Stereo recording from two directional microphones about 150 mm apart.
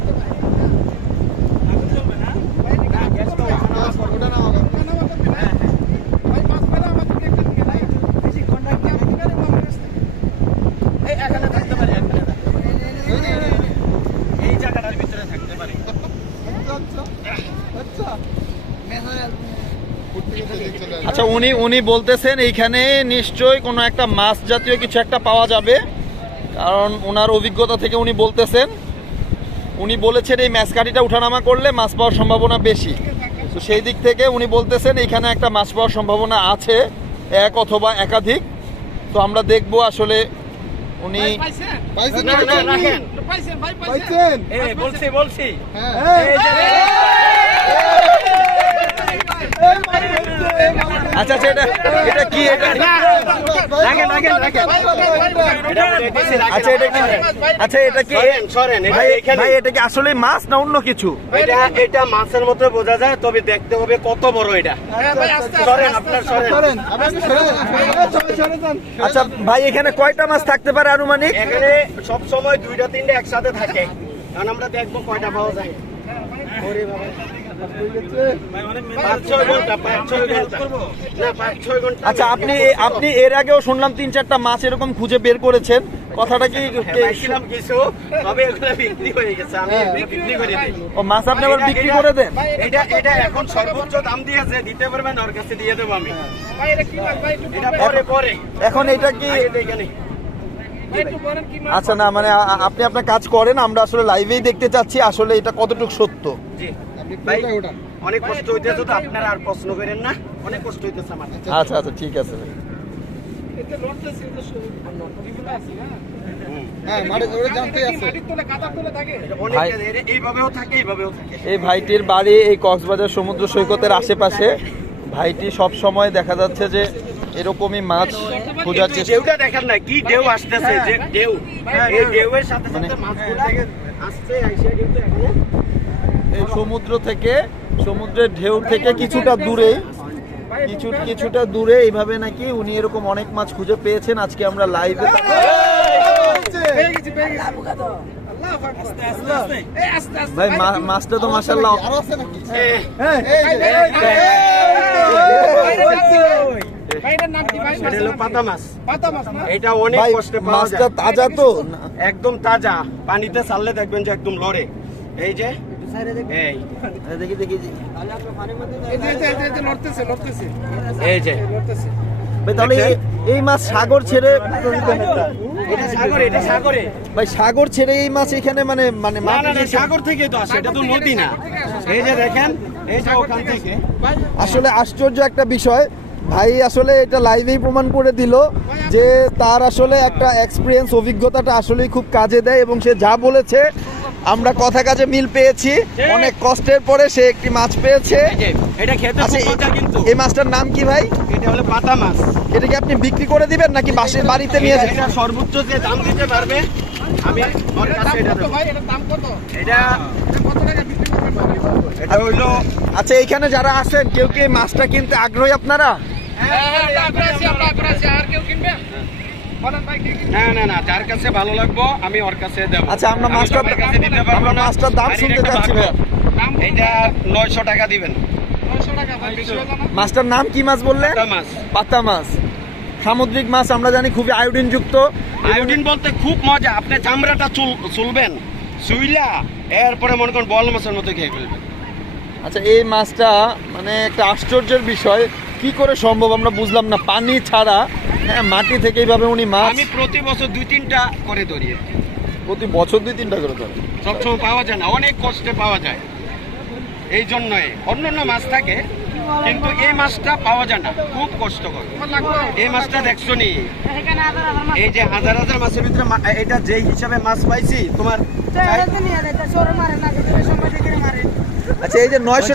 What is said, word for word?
আচ্ছা, উনি উনি বলতেছেন এইখানে নিশ্চয়ই কোনো একটা মাছ জাতীয় কিছু একটা পাওয়া যাবে, কারণ ওনার অভিজ্ঞতা থেকে উনি বলতেছেন। উনি বলেছেন এই মাছ কাঠিটা উঠানামা করলে মাছ পাওয়ার সম্ভাবনা বেশি, তো সেই দিক থেকে উনি বলতেছেন এইখানে একটা মাছ পাওয়ার সম্ভাবনা আছে, এক অথবা একাধিক। তো আমরা দেখবো আসলে উনি বলছি বলছি আচ্ছা আচ্ছা, এটা এটা কি এটা আচ্ছা এটা কি আচ্ছা এটা কি ভাই, এটা কি আসলে মাছ না অন্য কিছু? এটা এটা মাছের মতো বোঝা যায়, তবে দেখতে হবে কত বড় এটা। আচ্ছা ভাই, এখানে কয়টা মাছ থাকতে পারে আনুমানিক? এখানে সব সময় দুইটা তিনটা একসাথে থাকে, কারণ আমরা দেখবো কয়টা পাওয়া যায়। আচ্ছা, আপনি আপনি এর আগেও শুনলাম তিন চারটা মাছ এরকম খুঁজে বের করেছেন, কথাটা কি কিছু? তবে এগুলো বিক্রি হয়ে গেছে, আমি বিক্রি করে দিই। ও মাছ আপনি আবার বিক্রি করে দেন? এটা এটা এখন সর্বোচ্চ দাম দিয়েছে, দিতে পারবেন ওর কাছে দিয়ে দেবো আমি। এটা পরে পরে এখন এটা কি? আচ্ছা না, মানে আপনি আপনার কাজ করেন, আমরা আসলে লাইভেই দেখতে চাচ্ছি আসলে এটা কতটুকু সত্য। জি ভাই, অনেক কষ্ট হইতেছে, তো আপনারা আর প্রশ্ন করেন না, অনেক কষ্ট হইতেছে আমার। আচ্ছা আচ্ছা ঠিক আছে ভাই। এতে লটটা সিধা বিভিন্ন আছে না? হ্যাঁ, মাটি ওরে জানতে আছে, মাটির তলে কাদার তলে থাকে, অনেক এইভাবেও থাকে এইভাবেও থাকে। এই ভাইটির বাড়ি এই কক্সবাজার সমুদ্র সৈকতের আশেপাশে। ভাইটি সব সময় দেখা যাচ্ছে যে এরকমই মাছ খোঁজার চেষ্টা। ঢেউটা দেখেন না কি ঢেউ আসতেছে, যে ঢেউ, এই ঢেউয়ের সাথে সাথে মাছগুলো আসছে আইসা কিন্তু এখানে এই সমুদ্র থেকে, সমুদ্রের ঢেউ থেকে কিছুটা দূরে, কিছু কিছুটা দূরে এইভাবে নাকি উনি এরকম অনেক মাছ খুঁজে পেয়েছেন। আজকে আমরা লাইভে ভাই মাছটা তো মাশাআল্লাহ মাছটা তাজা, তো একদম তাজা, পানিতে ছাড়লে দেখবেন যে একদম লড়ে। এই যে দেখি দেখি এই যে তাহলে এই মাছ সাগর ছেড়ে, ভাই সাগর ছেড়ে এই মাছ এখানে মানে মানে সাগর থেকে তো আসে, এটা তো নদী না। এই যে দেখেন, এইটা ওখান থেকে। আসলে আশ্চর্য একটা বিষয়, ভাই আসলে এটা লাইভেই প্রমাণ করে দিল যে তার আসলে একটা এক্সপিরিয়েন্স, অভিজ্ঞতাটা আসলেই খুব কাজে দেয়, এবং সে যা বলেছে আমরা কথা কাজে মিল পেয়েছি। অনেক কষ্টের পরে সে একটি মাছ পেয়েছে। এটা খেতে খুব মজা। কিন্তু এই মাছটার নাম কি ভাই? এটা হলো পাতা মাছ। এটা কি আপনি বিক্রি করে দিবেন নাকি বাসে বাড়িতে নিয়ে যাবেন? এটা সর্বোচ্চ যে দাম দিতে পারবে আমি ওর কাছে এটা দেব। ভাই এটার দাম কত? এটা কত টাকা বিক্রি করবেন? এটা হলো, আচ্ছা এখানে যারা আছেন কেউ কি মাছটা কিনতে আগ্রহী আপনারা? হ্যাঁ হ্যাঁ, আমরা আছি, আমরা আছি। আর কেউ কিনবে? না না না, যার কাছে ভালো লাগবে আমি ওর কাছে দেব। আচ্ছা, আমরা মাছটার কাছে দিতে পারবো, আমরা মাছটার দাম শুনতে চাচ্ছি ভাই। এটা নয়শো টাকা দিবেন। নয়শো টাকা ভাই, বেশি হলো না? মাছটার নাম কি মাছ বললেন? পাতা মাছ। পাতা মাছ সামুদ্রিক মাছ, আমরা জানি খুবই আয়োডিন যুক্ত। আয়োডিন বলতে খুব মজা, আপনি চামড়াটা চুলবেন সুইলা, এরপরে মনে করেন বল মাছের মতো খেয়ে ফেলবেন। আচ্ছা, এই মাছটা মানে একটা আশ্চর্যের বিষয়, কি করে সম্ভব আমরা বুঝলাম না, পানি ছাড়া হ্যাঁ মাটি থেকে এইভাবে উনি মাছ। আমি প্রতি বছর দুই তিনটা করে ধরি, প্রতি বছর দুই তিনটা করে ধরি, সবসময় পাওয়া যায় না, অনেক কষ্টে পাওয়া যায়। এই জন্যই অন্যান্য মাছ থাকে, কিন্তু এই মাছটা পাওয়া যায় না, খুব কষ্টকর। এই মাছটা দেখছো নি, এই যে হাজার হাজার মাছের ভিতরে এটা যে হিসাবে মাছ পাইছি তোমার। আচ্ছা, এই যে নয়শো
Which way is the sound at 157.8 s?
35° left (ahead or behind).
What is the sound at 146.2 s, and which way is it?
Chop, 80° left.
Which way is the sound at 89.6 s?
30° right (ahead or behind).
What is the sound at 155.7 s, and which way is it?
Speech, 75° left (ahead or behind).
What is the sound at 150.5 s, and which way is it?
Speech, 15° left (ahead or behind).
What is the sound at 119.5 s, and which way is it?
Speech, 15° left (ahead or behind).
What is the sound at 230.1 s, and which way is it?
Speech, 15° left (ahead or behind).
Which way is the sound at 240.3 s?
50° left (ahead or behind).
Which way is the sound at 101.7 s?
15° left (ahead or behind).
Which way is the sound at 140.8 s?
Centre (ahead or behind).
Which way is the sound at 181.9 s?
75° left (ahead or behind).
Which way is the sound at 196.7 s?
Centre (ahead or behind).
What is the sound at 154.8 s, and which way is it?
Speech, 90° left.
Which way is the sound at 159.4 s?
35° left (ahead or behind).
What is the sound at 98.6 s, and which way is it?
A man's voice, 15° left (ahead or behind).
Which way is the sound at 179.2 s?
50° left (ahead or behind).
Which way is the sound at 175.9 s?
60° left (ahead or behind).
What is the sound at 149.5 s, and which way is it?
Speech, 90° left.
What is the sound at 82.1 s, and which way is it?
Speech, 10° left (ahead or behind).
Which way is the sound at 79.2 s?
35° left (ahead or behind).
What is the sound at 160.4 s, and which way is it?
Speech, 25° left (ahead or behind).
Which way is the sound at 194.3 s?
5° left (ahead or behind).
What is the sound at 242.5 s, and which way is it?
Speech, centre (ahead or behind).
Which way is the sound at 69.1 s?
10° left (ahead or behind).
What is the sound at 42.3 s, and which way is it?
Speech, 30° left (ahead or behind).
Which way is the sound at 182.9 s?
80° left.